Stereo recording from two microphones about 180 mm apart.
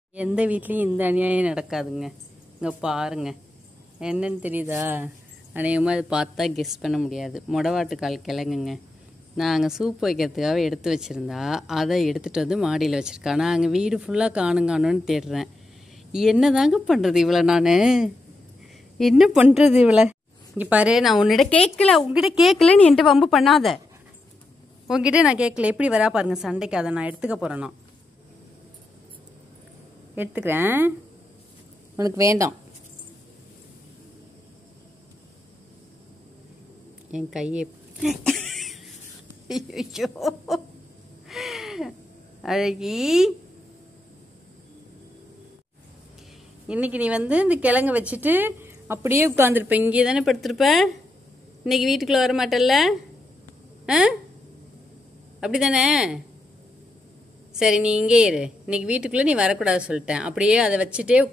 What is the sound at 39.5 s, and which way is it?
A woman's voice, centre (ahead or behind).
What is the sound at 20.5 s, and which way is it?
A woman's voice, 10° right (ahead or behind).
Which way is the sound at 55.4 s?
5° right (ahead or behind).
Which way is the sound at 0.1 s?
5° right (ahead or behind).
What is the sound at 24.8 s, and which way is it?
A woman's voice, 5° right (ahead or behind).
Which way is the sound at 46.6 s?
5° right (ahead or behind).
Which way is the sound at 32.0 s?
20° right (ahead or behind).